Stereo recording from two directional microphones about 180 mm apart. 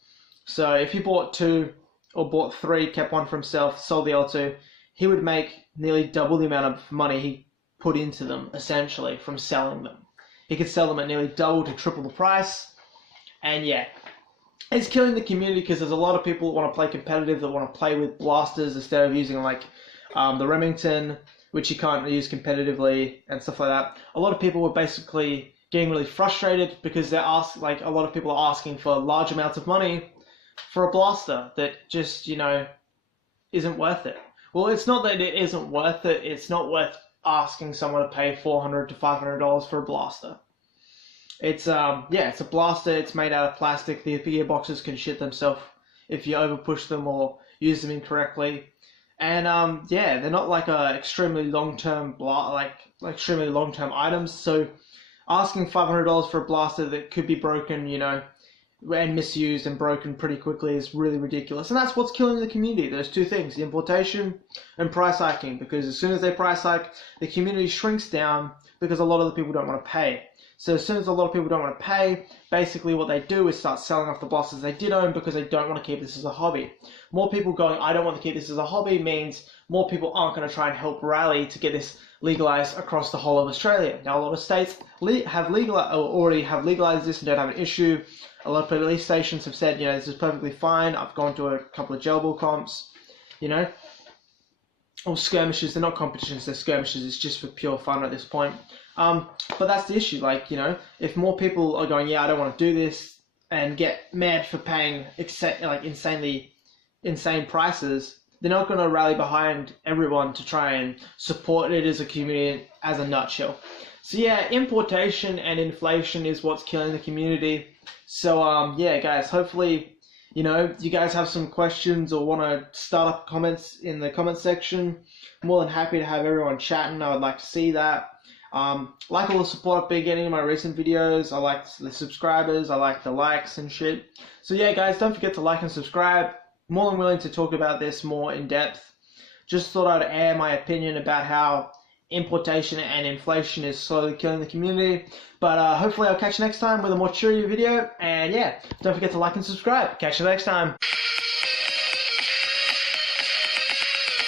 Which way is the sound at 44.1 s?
35° right (ahead or behind).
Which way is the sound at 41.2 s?
35° right (ahead or behind).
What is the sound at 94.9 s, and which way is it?
Speech, 30° right (ahead or behind).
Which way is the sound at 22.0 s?
25° right (ahead or behind).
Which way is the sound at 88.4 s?
30° right (ahead or behind).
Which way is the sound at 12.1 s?
45° right (ahead or behind).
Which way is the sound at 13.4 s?
35° right (ahead or behind).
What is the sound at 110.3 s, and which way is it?
Speech, 30° right (ahead or behind).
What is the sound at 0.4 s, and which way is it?
Speech, 30° right (ahead or behind).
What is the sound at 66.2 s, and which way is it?
A man's voice, 20° right (ahead or behind).